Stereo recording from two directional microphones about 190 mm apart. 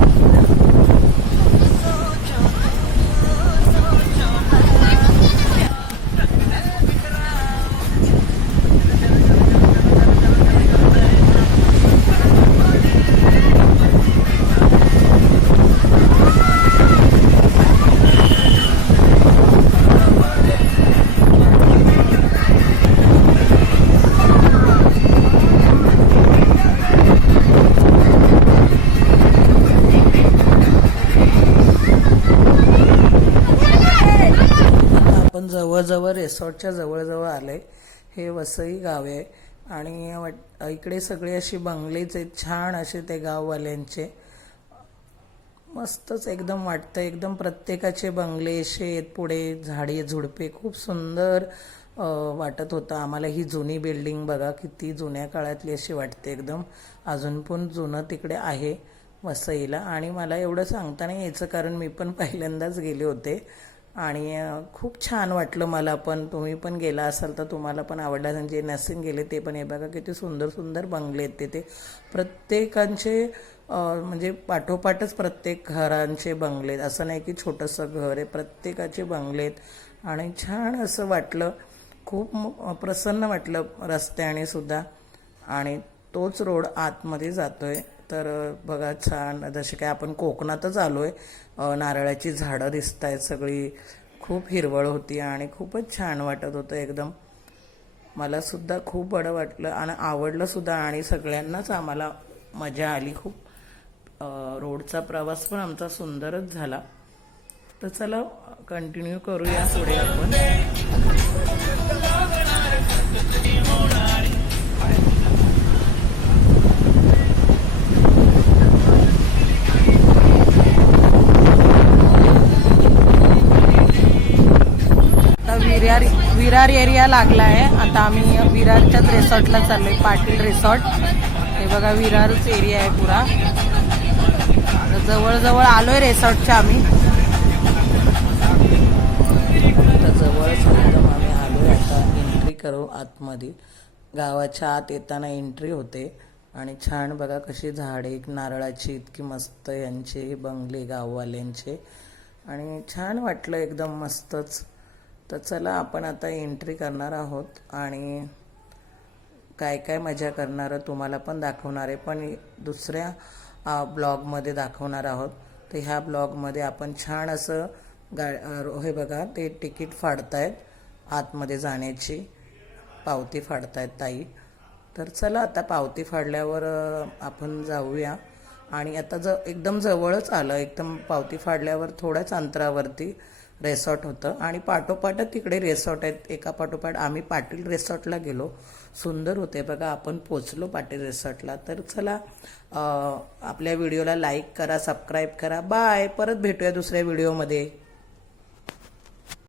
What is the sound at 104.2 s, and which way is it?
Speech, 5° left (ahead or behind).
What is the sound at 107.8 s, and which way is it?
Speech, 10° left (ahead or behind).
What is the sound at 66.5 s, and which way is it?
Speech, 15° left (ahead or behind).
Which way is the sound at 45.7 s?
15° left (ahead or behind).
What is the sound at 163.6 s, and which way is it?
Speech, 15° left (ahead or behind).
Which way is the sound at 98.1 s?
15° left (ahead or behind).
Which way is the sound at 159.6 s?
15° left (ahead or behind).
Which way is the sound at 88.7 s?
15° left (ahead or behind).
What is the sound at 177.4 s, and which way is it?
Speech, 15° left (ahead or behind).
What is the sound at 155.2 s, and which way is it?
Speech, 20° left (ahead or behind).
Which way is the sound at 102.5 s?
5° left (ahead or behind).